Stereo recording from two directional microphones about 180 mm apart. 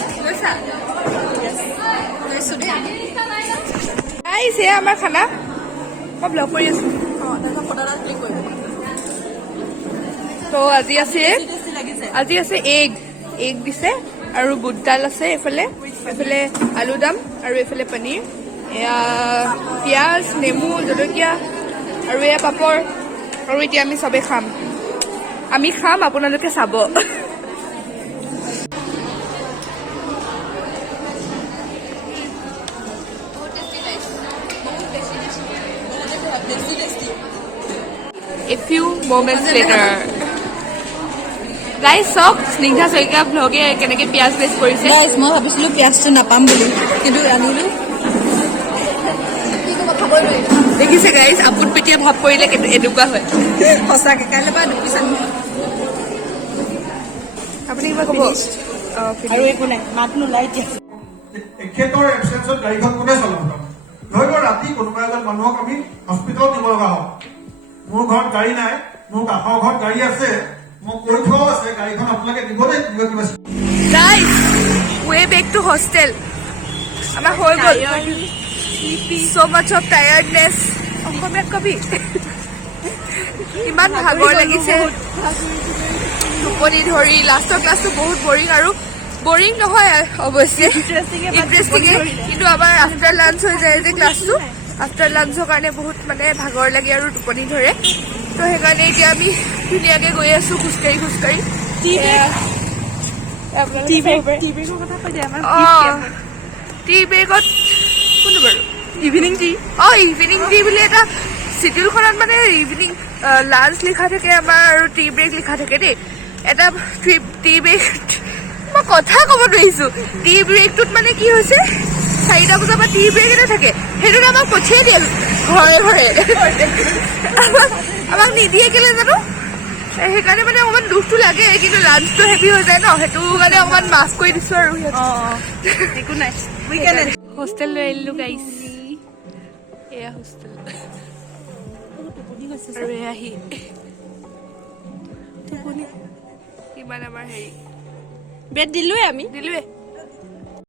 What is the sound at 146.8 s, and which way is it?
A woman's voice, centre (ahead or behind).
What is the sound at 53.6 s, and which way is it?
Speech, 70° left (ahead or behind).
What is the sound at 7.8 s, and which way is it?
Chatter, 25° left (ahead or behind).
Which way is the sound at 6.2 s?
15° left (ahead or behind).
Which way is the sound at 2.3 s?
90° left.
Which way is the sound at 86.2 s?
20° left (ahead or behind).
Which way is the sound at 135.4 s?
25° left (ahead or behind).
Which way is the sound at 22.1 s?
5° left (ahead or behind).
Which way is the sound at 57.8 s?
15° right (ahead or behind).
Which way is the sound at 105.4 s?
5° left (ahead or behind).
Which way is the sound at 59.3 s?
35° right (ahead or behind).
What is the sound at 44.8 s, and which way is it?
Speech, 30° left (ahead or behind).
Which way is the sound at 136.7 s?
15° right (ahead or behind).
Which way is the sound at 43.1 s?
Centre (ahead or behind).